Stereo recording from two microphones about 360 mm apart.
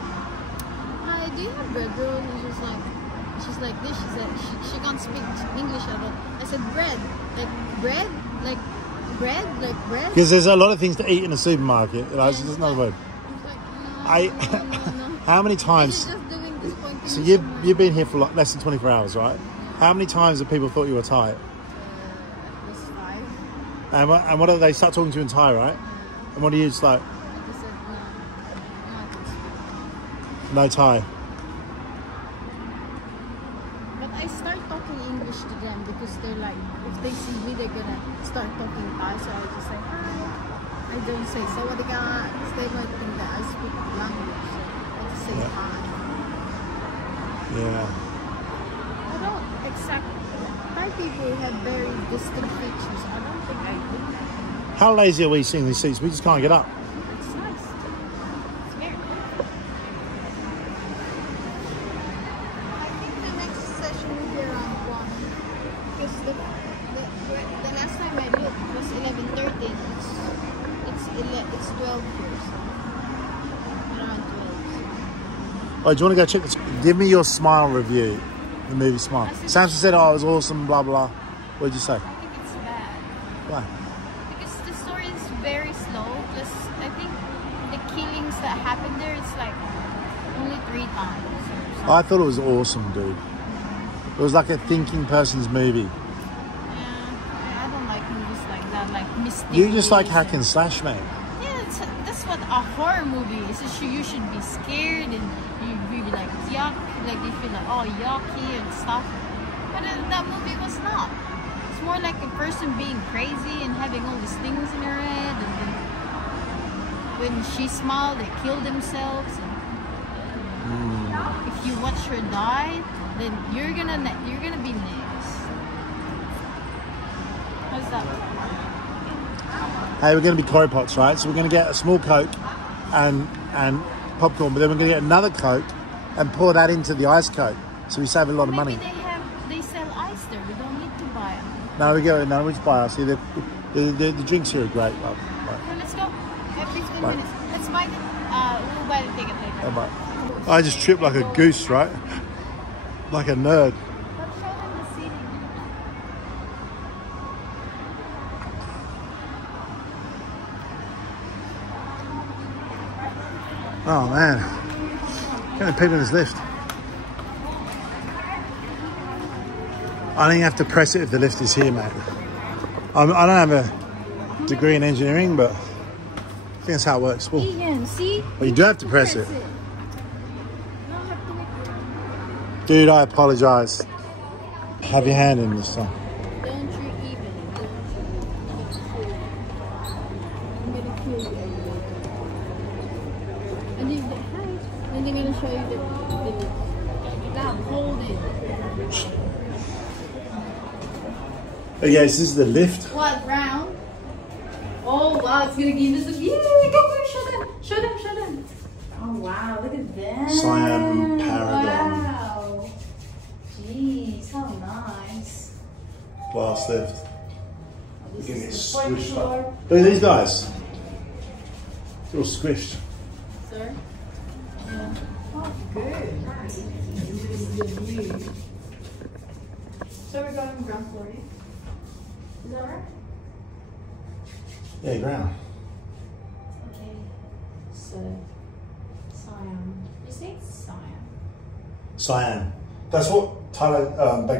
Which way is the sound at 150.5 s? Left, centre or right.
Centre.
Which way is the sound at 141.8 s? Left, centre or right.
Centre.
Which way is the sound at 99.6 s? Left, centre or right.
Centre.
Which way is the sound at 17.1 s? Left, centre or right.
Right.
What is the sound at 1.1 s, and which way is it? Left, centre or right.
Vehicle, centre.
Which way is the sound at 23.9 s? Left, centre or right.
Right.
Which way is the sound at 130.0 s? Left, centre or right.
Centre.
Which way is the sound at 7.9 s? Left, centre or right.
Centre.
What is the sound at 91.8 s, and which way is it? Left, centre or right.
Speech, centre.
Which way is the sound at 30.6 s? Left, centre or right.
Right.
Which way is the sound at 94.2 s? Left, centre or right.
Centre.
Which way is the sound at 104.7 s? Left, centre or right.
Centre.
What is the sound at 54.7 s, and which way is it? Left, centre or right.
Speech, right.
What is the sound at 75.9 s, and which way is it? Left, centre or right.
Speech, centre.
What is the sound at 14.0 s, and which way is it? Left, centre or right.
Speech, centre.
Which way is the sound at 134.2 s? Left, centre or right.
Centre.